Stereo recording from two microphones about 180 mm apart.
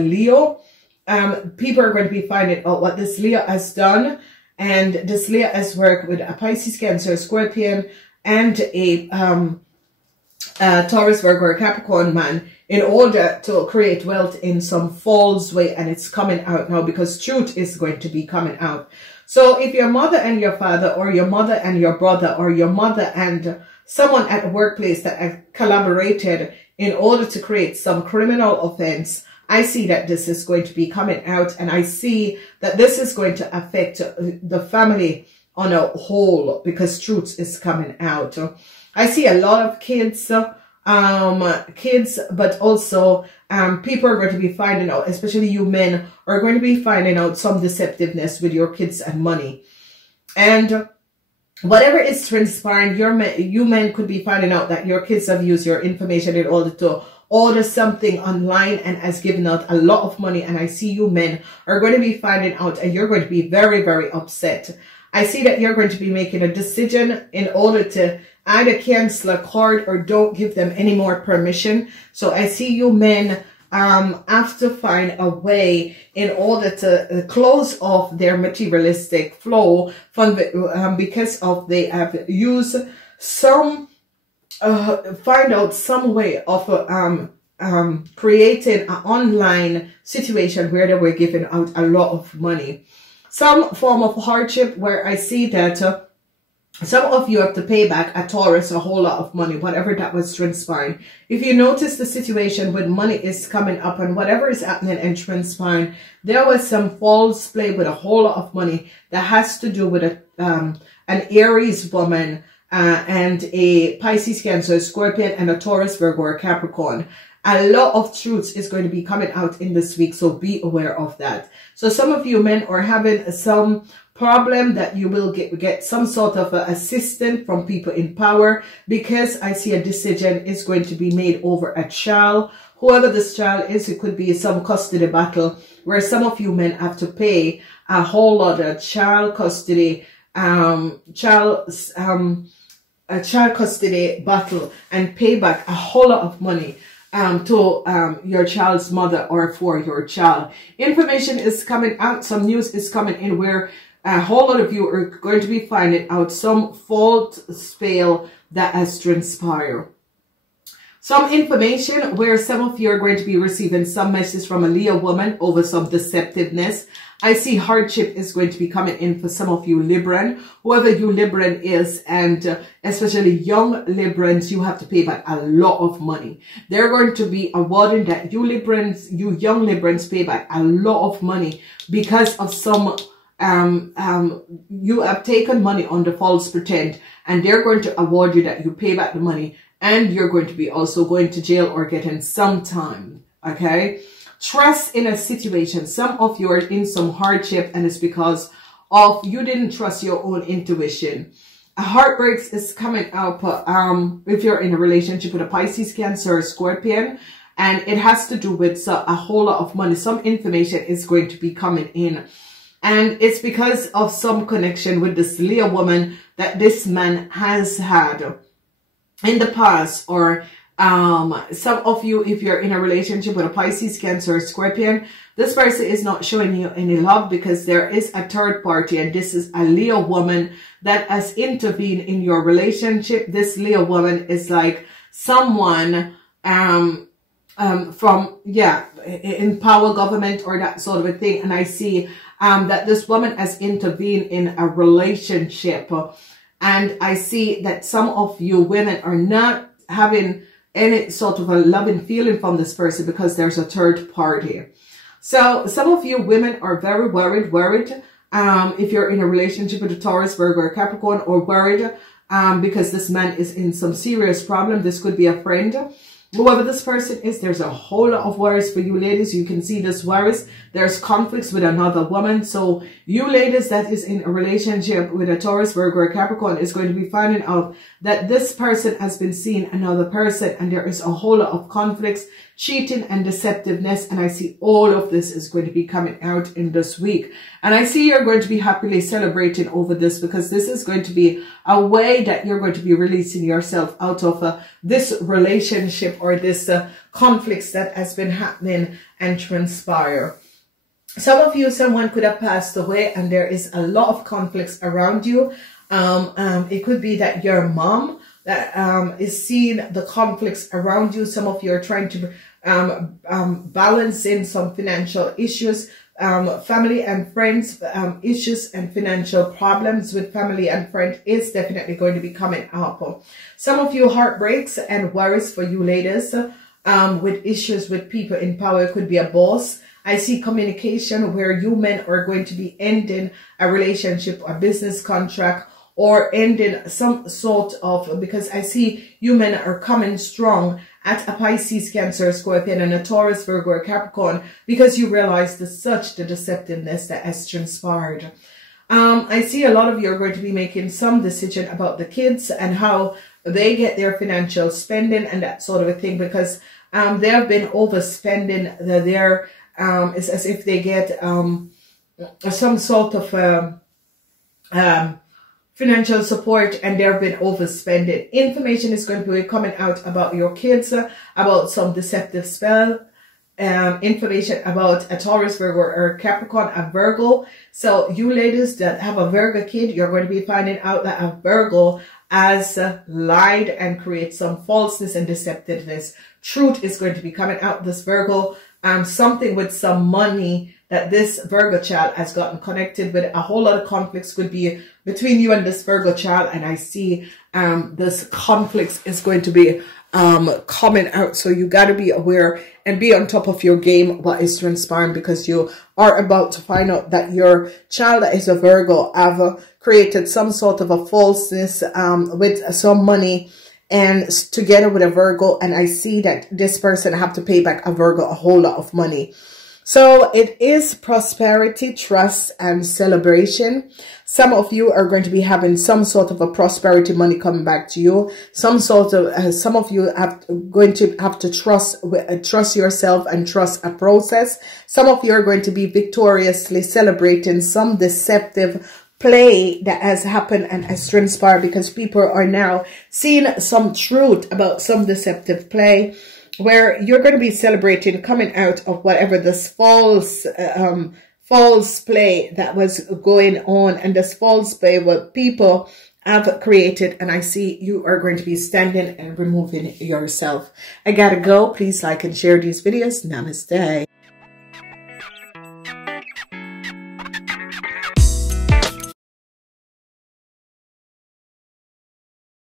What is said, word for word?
Leo. Um, people are going to be finding out what this Leo has done. And this Leo has worked with a Pisces, Cancer, a Scorpion, and a um, uh, Taurus, Virgo, or Capricorn man in order to create wealth in some false way. And it's coming out now because truth is going to be coming out. So if your mother and your father, or your mother and your brother, or your mother and someone at the workplace that have collaborated in order to create some criminal offense, I see that this is going to be coming out, and I see that this is going to affect the family on a whole because truth is coming out. I see a lot of kids, um, kids, but also um, people are going to be finding out, especially you men, are going to be finding out some deceptiveness with your kids and money. And whatever is transpiring, your men, you men could be finding out that your kids have used your information in order to order something online and has given out a lot of money. And I see you men are going to be finding out, and you're going to be very, very upset. I see that you're going to be making a decision in order to either cancel a card or don't give them any more permission. So I see you men um, have to find a way in order to close off their materialistic flow from the, um, because of they have used some Uh, find out some way of uh, um, um, creating an online situation where they were giving out a lot of money. Some form of hardship where I see that uh, some of you have to pay back a Taurus a whole lot of money, whatever that was transpiring. If you notice the situation when money is coming up and whatever is happening and transpiring, there was some false play with a whole lot of money that has to do with a, um, an Aries woman, Uh, and a Pisces, Cancer, Scorpion, and a Taurus, Virgo, or Capricorn. A lot of truths is going to be coming out in this week, so be aware of that. So some of you men are having some problem that you will get, get some sort of uh, assistance from people in power, because I see a decision is going to be made over a child. Whoever this child is, it could be some custody battle where some of you men have to pay a whole lot of child custody, um, child, um, a child custody battle and pay back a whole lot of money um, to um, your child's mother or for your child. Information is coming out. Some news is coming in where a whole lot of you are going to be finding out some fault spell that has transpired. Some information where some of you are going to be receiving some message from a Leo woman over some deceptiveness. I see hardship is going to be coming in for some of you Libran. Whoever you Libran is, and uh, especially young Librans, you have to pay back a lot of money. They're going to be awarding that you Librans, you young Librans pay back a lot of money because of some, um, um, you have taken money under false pretend, and they're going to award you that you pay back the money, and you're going to be also going to jail or getting some time, okay? Trust in a situation. Some of you are in some hardship, and it's because of you didn't trust your own intuition. A heartbreak is coming up um, if you're in a relationship with a Pisces, Cancer, or Scorpion, and it has to do with uh, a whole lot of money. Some information is going to be coming in, and it's because of some connection with this Leo woman that this man has had in the past, or Um, some of you, if you're in a relationship with a Pisces, Cancer, or Scorpion, this person is not showing you any love because there is a third party, and this is a Leo woman that has intervened in your relationship. This Leo woman is like someone um, um, from, yeah, in power, government, or that sort of a thing. And I see um, that this woman has intervened in a relationship. And I see that some of you women are not having any sort of a loving feeling from this person because there's a third party. So some of you women are very worried, worried um, if you're in a relationship with a Taurus, Virgo, or Capricorn, or worried um, because this man is in some serious problem. This could be a friend. Whoever this person is, there's a whole lot of worries for you ladies. You can see this worries. There's conflicts with another woman. So you ladies that is in a relationship with a Taurus, Virgo, or Capricorn is going to be finding out that this person has been seeing another person, and there is a whole lot of conflicts, cheating, and deceptiveness. And I see all of this is going to be coming out in this week. And I see you're going to be happily celebrating over this, because this is going to be a way that you're going to be releasing yourself out of uh, this relationship or this uh, conflicts that has been happening and transpire. Some of you, someone could have passed away, and there is a lot of conflicts around you. Um, um, it could be that your mom that um, is seeing the conflicts around you. Some of you are trying to um, um, balance in some financial issues, um, family and friends um, issues, and financial problems with family and friend is definitely going to be coming up. Some of you heartbreaks and worries for you ladies um, with issues with people in power. It could be a boss. I see communication where you men are going to be ending a relationship, a business contract, or ending some sort of, because I see you men are coming strong at a Pisces, Cancer, Scorpion, and a Taurus, Virgo, or Capricorn, because you realize the such the deceptiveness that has transpired. Um, I see a lot of you are going to be making some decision about the kids and how they get their financial spending and that sort of a thing, because um, they have been overspending the, their, um, it's as if they get um, some sort of um, um, financial support, and they've been overspending. Information is going to be coming out about your kids, uh, about some deceptive spell, um, information about a Taurus, Virgo, or Capricorn, a Virgo. So you ladies that have a Virgo kid, you're going to be finding out that a Virgo has uh, lied and create some falseness and deceptiveness. Truth is going to be coming out this Virgo. Um, something with some money that this Virgo child has gotten connected with. A whole lot of conflicts could be between you and this Virgo child. And I see um, this conflicts is going to be um, coming out. So you got to be aware and be on top of your game, what is transpiring, because you are about to find out that your child that is a Virgo have uh, created some sort of a falseness um, with some money, and together with a Virgo. And I see that this person have to pay back a Virgo a whole lot of money. So it is prosperity, trust, and celebration. Some of you are going to be having some sort of a prosperity money coming back to you. Some sort of, uh, some of you have going to have to trust, uh, trust yourself and trust a process. Some of you are going to be victoriously celebrating some deceptive play that has happened and has transpired, because people are now seeing some truth about some deceptive play, where you're going to be celebrating coming out of whatever this false um false play that was going on, and this false play what people have created. And I see you are going to be standing and removing yourself. I gotta go. Please like and share these videos. Namaste.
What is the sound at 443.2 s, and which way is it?
Speech, 20° right (ahead or behind).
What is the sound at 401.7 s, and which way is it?
Speech, 60° left (ahead or behind).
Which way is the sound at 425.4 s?
25° left (ahead or behind).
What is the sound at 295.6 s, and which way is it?
Speech, 45° left (ahead or behind).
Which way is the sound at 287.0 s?
30° left (ahead or behind).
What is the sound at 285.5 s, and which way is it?
Speech, 35° left (ahead or behind).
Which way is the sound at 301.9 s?
50° left (ahead or behind).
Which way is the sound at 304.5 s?
45° left (ahead or behind).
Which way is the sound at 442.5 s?
5° left (ahead or behind).